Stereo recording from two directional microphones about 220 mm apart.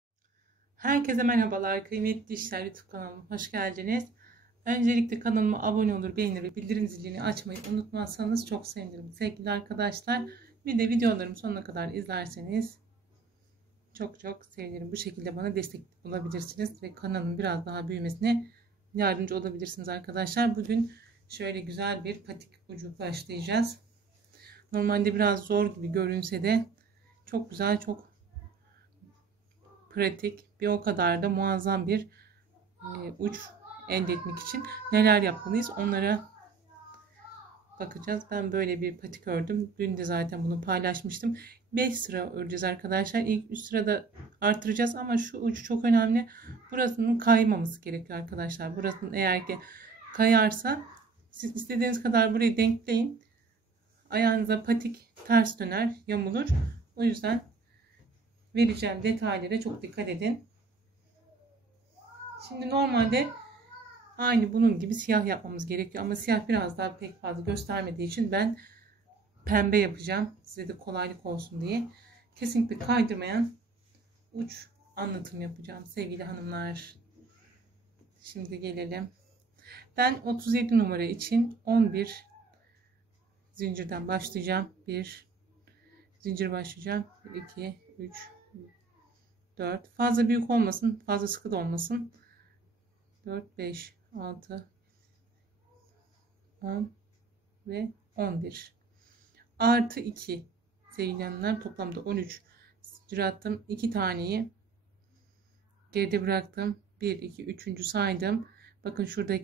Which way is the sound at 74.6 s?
45° right (ahead or behind).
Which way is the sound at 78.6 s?
45° right (ahead or behind).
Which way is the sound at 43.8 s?
40° right (ahead or behind).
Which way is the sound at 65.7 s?
40° right (ahead or behind).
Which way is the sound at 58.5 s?
50° right (ahead or behind).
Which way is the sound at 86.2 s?
45° right (ahead or behind).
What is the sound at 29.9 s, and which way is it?
Speech, 45° right (ahead or behind).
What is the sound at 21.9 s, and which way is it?
Speech, 50° right (ahead or behind).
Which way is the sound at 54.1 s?
45° right (ahead or behind).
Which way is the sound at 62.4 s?
50° right (ahead or behind).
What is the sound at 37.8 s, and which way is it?
Speech, 40° right (ahead or behind).